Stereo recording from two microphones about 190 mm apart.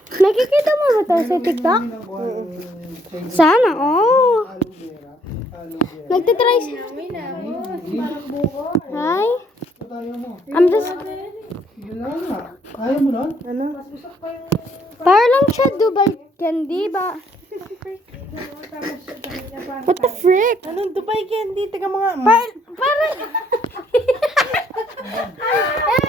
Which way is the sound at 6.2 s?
30° left (ahead or behind).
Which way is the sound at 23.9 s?
Centre (ahead or behind).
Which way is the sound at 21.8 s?
10° right (ahead or behind).